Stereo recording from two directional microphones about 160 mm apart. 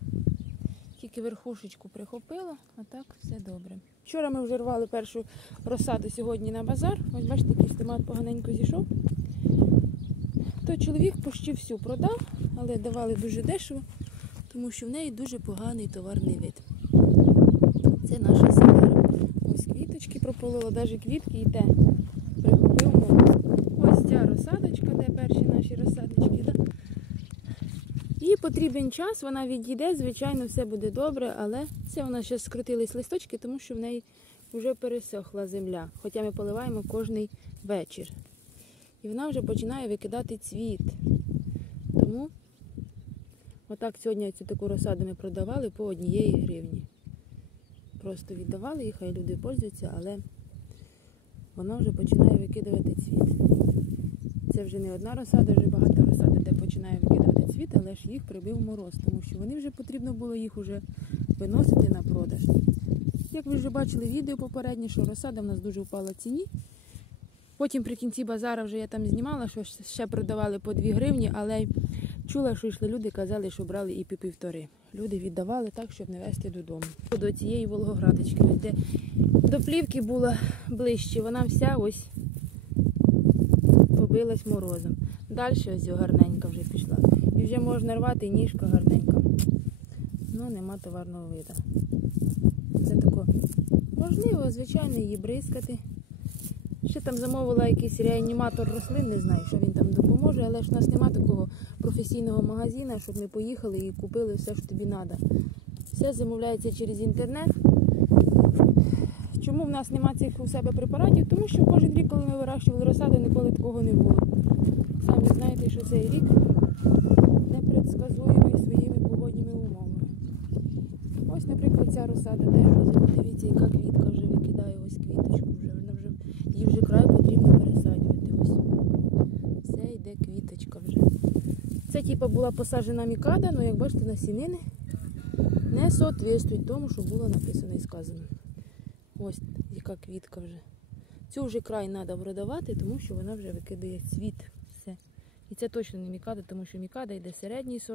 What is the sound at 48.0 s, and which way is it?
Speech, 5° left (ahead or behind).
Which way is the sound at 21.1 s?
10° left (ahead or behind).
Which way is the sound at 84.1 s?
10° left (ahead or behind).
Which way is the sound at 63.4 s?
20° left (ahead or behind).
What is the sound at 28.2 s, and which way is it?
Speech, 10° left (ahead or behind).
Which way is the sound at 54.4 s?
15° left (ahead or behind).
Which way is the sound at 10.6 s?
5° left (ahead or behind).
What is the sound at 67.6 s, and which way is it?
Speech, centre (ahead or behind).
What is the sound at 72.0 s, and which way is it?
Speech, 15° left (ahead or behind).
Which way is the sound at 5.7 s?
5° left (ahead or behind).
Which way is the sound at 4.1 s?
15° left (ahead or behind).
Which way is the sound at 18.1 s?
Centre (ahead or behind).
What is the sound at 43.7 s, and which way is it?
Speech, 10° left (ahead or behind).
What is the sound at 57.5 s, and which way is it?
Speech, 10° left (ahead or behind).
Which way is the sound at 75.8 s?
Centre (ahead or behind).